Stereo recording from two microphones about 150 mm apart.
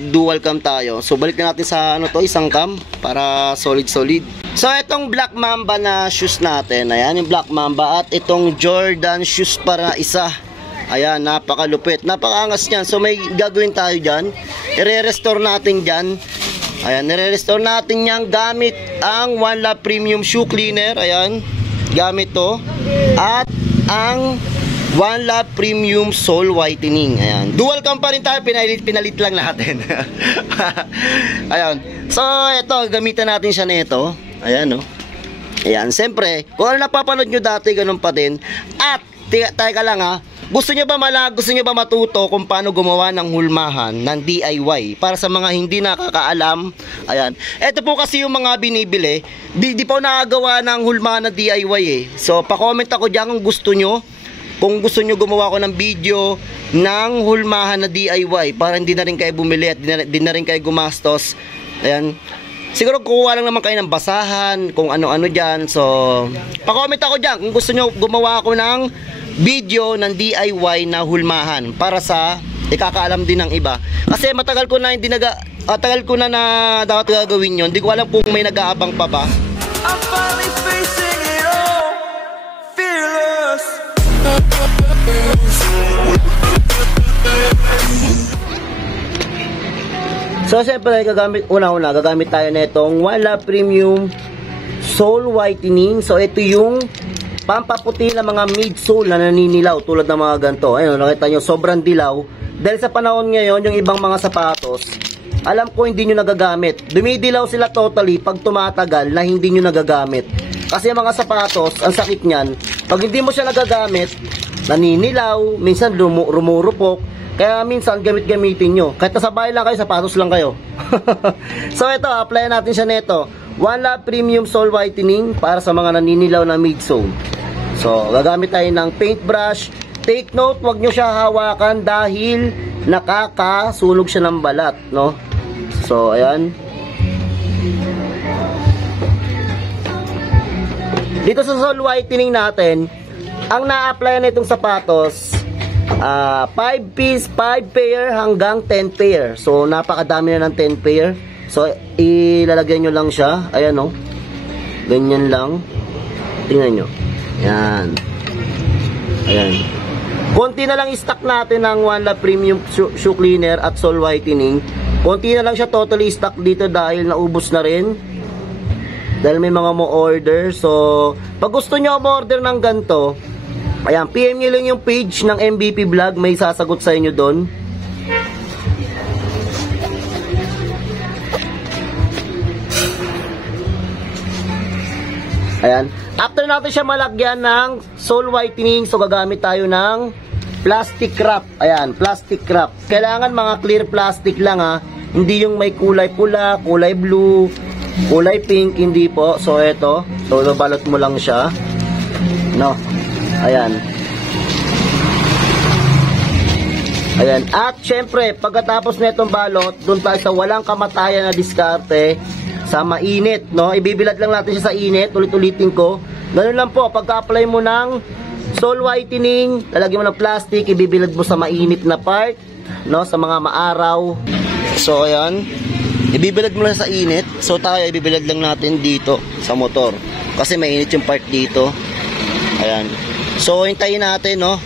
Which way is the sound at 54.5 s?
15° right (ahead or behind).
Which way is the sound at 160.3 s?
Centre (ahead or behind).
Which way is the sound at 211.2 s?
10° right (ahead or behind).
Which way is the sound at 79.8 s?
Centre (ahead or behind).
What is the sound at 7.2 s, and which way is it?
Speech, 30° right (ahead or behind).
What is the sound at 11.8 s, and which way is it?
Speech, 20° right (ahead or behind).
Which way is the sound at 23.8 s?
10° right (ahead or behind).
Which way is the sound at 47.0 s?
10° right (ahead or behind).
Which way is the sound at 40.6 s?
10° right (ahead or behind).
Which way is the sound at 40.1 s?
35° right (ahead or behind).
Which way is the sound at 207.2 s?
Centre (ahead or behind).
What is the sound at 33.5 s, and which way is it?
Speech, 20° right (ahead or behind).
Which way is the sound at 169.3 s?
Centre (ahead or behind).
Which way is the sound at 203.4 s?
Centre (ahead or behind).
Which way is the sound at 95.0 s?
20° right (ahead or behind).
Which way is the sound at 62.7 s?
Centre (ahead or behind).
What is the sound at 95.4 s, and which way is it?
Speech, centre (ahead or behind).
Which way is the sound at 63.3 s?
10° right (ahead or behind).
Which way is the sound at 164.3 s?
Centre (ahead or behind).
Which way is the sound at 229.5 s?
10° left (ahead or behind).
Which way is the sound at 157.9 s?
90° left.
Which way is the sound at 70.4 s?
Centre (ahead or behind).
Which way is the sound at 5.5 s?
20° right (ahead or behind).